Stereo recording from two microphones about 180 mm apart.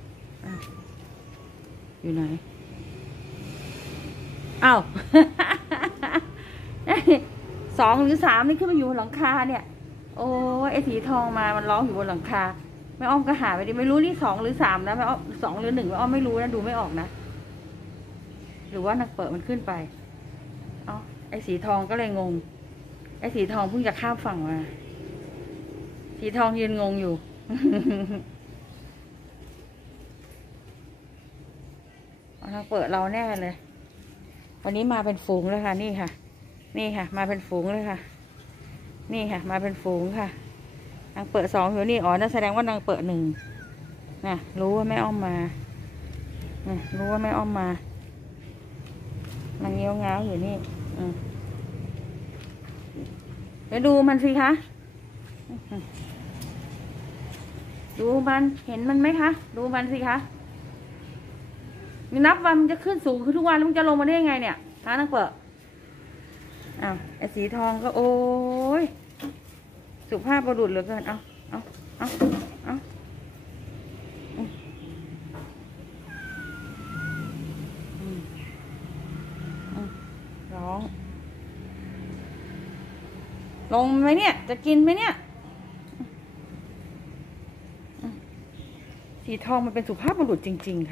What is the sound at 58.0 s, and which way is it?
A woman's voice, 20° right (ahead or behind).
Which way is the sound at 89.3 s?
10° left (ahead or behind).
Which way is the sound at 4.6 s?
5° right (ahead or behind).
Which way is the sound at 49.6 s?
Centre (ahead or behind).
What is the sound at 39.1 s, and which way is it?
A woman's voice, 5° right (ahead or behind).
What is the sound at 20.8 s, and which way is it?
A woman's voice, 5° right (ahead or behind).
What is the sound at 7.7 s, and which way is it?
A woman's voice, 5° left (ahead or behind).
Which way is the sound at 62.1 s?
5° right (ahead or behind).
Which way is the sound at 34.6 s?
25° left (ahead or behind).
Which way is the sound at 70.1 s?
15° left (ahead or behind).